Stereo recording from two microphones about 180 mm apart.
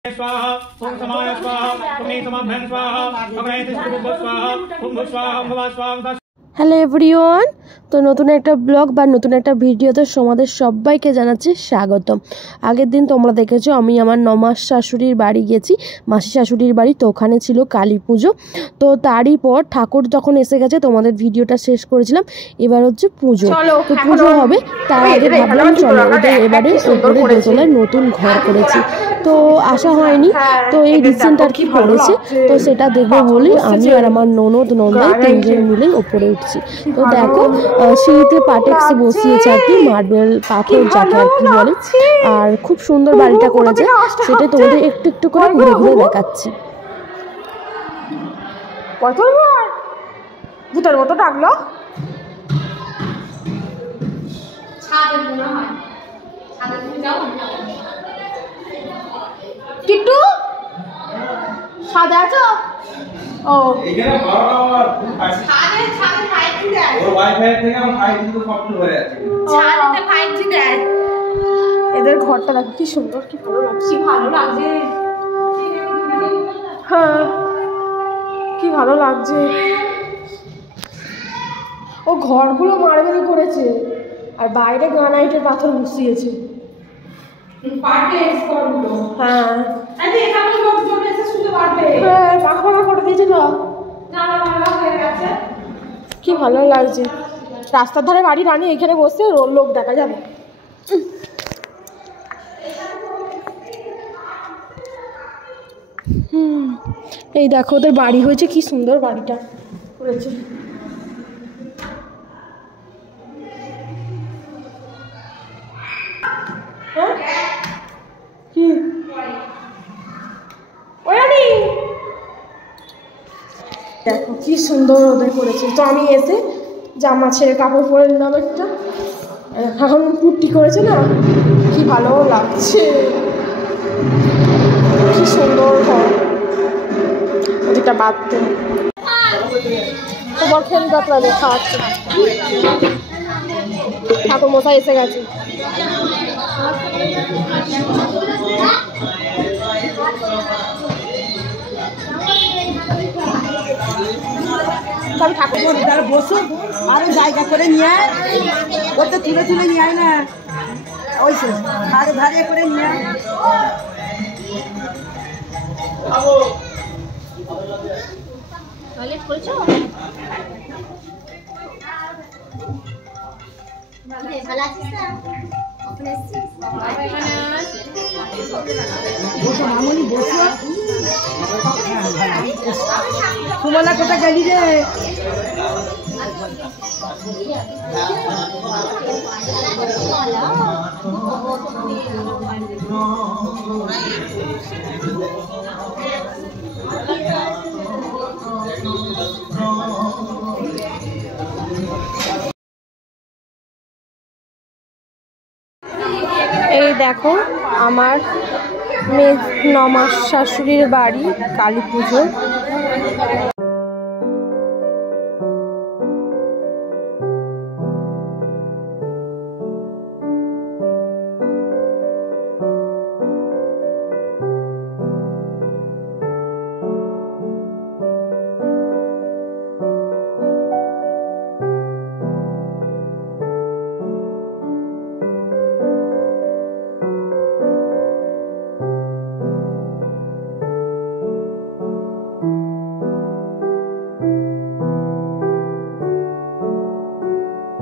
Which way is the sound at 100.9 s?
5° left (ahead or behind).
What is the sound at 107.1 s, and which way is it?
A woman's voice, 45° right (ahead or behind).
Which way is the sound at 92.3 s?
35° left (ahead or behind).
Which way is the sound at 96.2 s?
25° left (ahead or behind).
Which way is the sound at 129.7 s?
25° left (ahead or behind).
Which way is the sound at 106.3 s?
25° right (ahead or behind).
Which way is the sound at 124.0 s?
15° left (ahead or behind).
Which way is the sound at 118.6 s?
25° right (ahead or behind).